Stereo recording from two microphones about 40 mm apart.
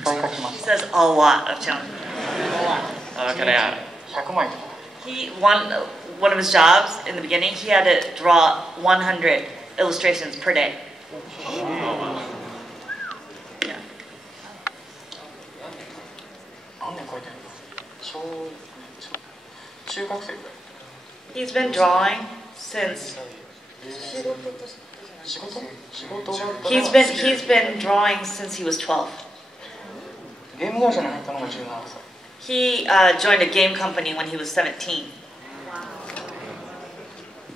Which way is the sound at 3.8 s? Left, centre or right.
Centre.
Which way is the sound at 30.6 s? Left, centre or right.
Centre.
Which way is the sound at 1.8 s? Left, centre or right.
Centre.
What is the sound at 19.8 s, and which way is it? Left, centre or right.
A woman's voice, centre.